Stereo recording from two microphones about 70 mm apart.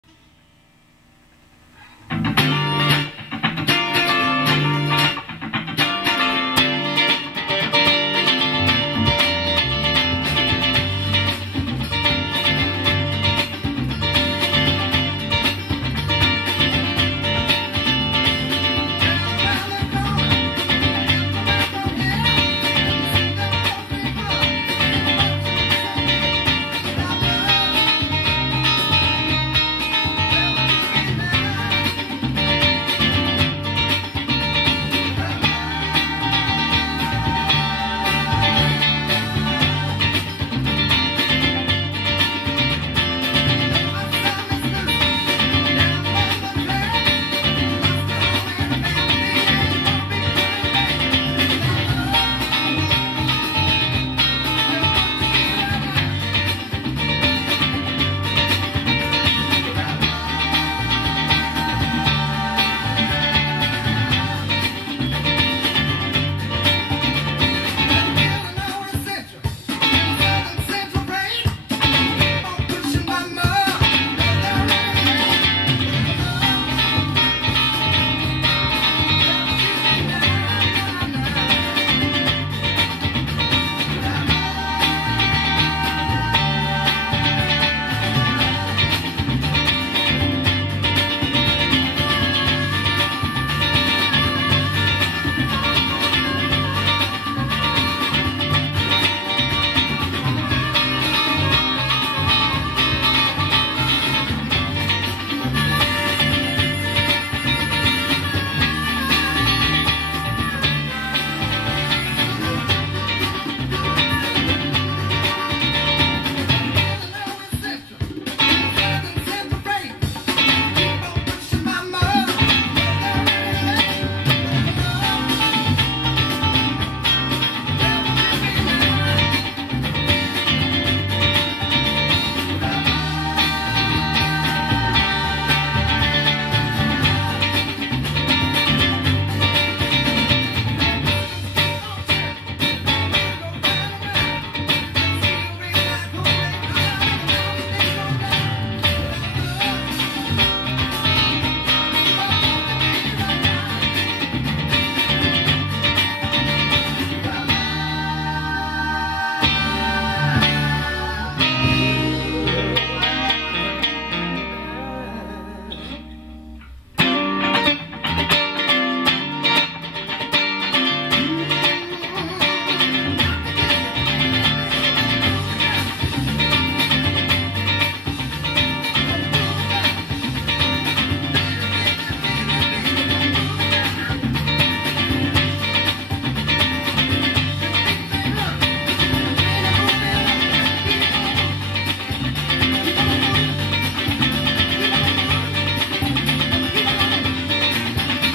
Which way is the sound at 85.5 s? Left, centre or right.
Left.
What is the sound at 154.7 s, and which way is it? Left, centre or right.
Music, left.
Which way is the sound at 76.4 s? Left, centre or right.
Left.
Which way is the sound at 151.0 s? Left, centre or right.
Left.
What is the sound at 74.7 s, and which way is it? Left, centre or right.
Music, left.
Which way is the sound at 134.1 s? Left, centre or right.
Left.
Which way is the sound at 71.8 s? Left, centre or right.
Left.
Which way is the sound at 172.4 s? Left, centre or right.
Left.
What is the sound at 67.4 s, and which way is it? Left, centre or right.
Music, left.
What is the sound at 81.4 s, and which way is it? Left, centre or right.
Music, left.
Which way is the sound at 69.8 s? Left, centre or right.
Left.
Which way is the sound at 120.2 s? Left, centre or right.
Left.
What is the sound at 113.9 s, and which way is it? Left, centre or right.
Music, left.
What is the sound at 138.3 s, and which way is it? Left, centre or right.
Music, left.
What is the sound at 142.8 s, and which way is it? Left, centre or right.
Music, left.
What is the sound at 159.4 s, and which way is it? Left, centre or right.
Music, left.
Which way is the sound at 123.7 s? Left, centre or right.
Left.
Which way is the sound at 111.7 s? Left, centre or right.
Left.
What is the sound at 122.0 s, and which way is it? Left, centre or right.
Music, left.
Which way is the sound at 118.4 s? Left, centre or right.
Left.